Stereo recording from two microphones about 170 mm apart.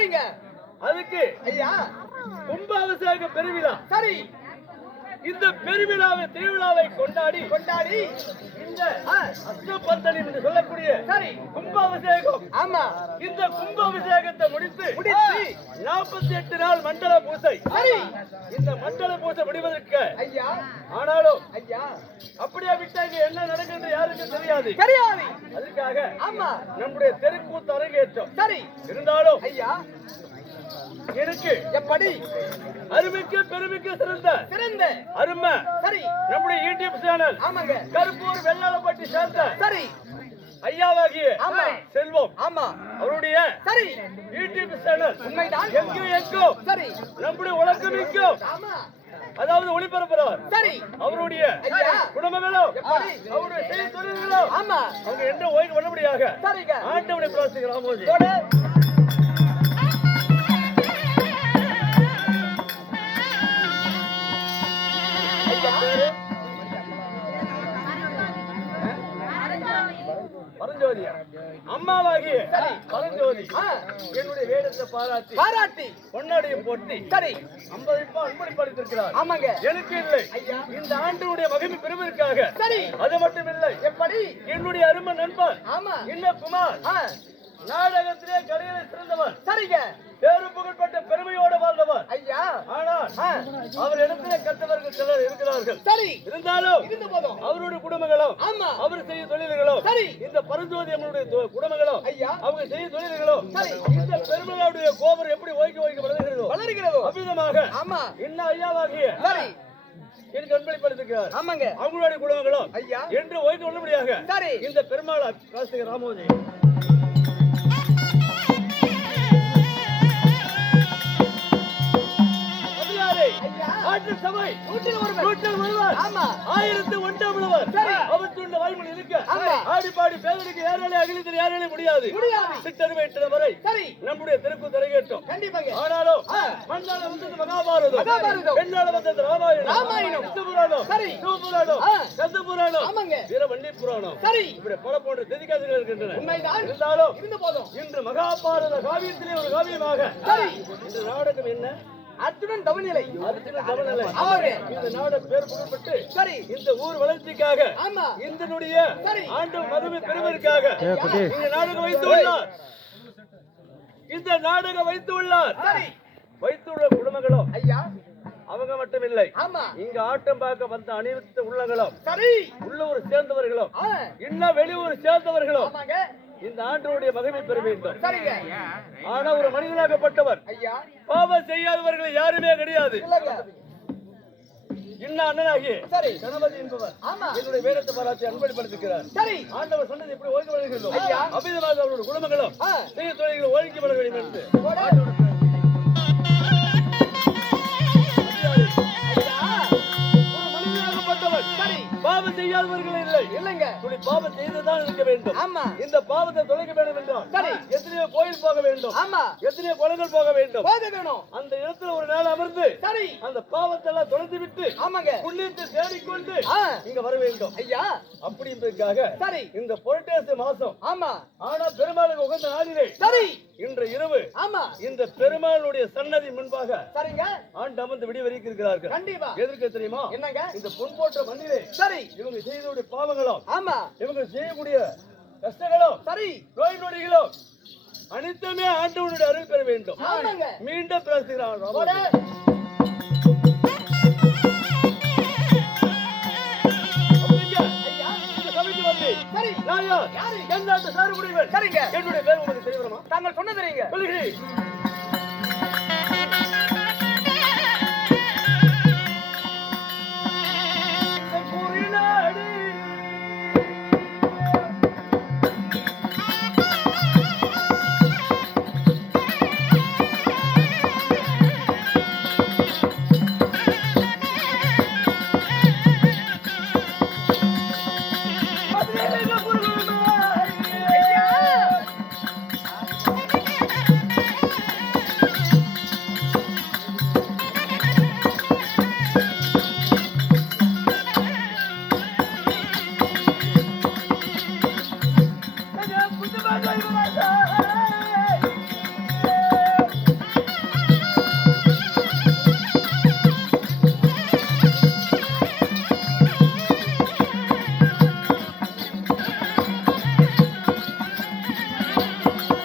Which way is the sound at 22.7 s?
Centre (ahead or behind).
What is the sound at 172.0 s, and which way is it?
Speech, 20° left (ahead or behind).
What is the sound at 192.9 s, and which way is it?
A man's voice, centre (ahead or behind).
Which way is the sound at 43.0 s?
5° left (ahead or behind).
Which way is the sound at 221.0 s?
10° left (ahead or behind).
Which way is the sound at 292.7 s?
5° left (ahead or behind).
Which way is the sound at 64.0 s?
15° left (ahead or behind).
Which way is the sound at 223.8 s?
15° left (ahead or behind).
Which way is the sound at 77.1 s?
25° right (ahead or behind).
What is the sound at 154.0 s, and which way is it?
Speech, 5° left (ahead or behind).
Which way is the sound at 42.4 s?
20° right (ahead or behind).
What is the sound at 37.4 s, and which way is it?
Speech, 15° left (ahead or behind).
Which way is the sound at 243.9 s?
10° left (ahead or behind).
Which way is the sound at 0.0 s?
25° left (ahead or behind).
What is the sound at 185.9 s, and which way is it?
Speech, 20° left (ahead or behind).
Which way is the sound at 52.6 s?
20° left (ahead or behind).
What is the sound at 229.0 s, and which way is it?
Speech, 20° left (ahead or behind).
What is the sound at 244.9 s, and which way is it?
Music, 25° left (ahead or behind).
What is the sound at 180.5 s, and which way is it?
Speech, 20° left (ahead or behind).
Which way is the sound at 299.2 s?
10° left (ahead or behind).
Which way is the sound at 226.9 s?
20° left (ahead or behind).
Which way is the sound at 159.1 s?
25° left (ahead or behind).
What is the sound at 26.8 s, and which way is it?
Speech, 5° left (ahead or behind).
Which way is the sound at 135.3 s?
20° left (ahead or behind).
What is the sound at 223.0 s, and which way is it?
A man's voice, 15° left (ahead or behind).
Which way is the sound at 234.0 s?
20° left (ahead or behind).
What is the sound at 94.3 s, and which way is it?
A man's voice, 10° left (ahead or behind).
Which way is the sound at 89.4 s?
25° right (ahead or behind).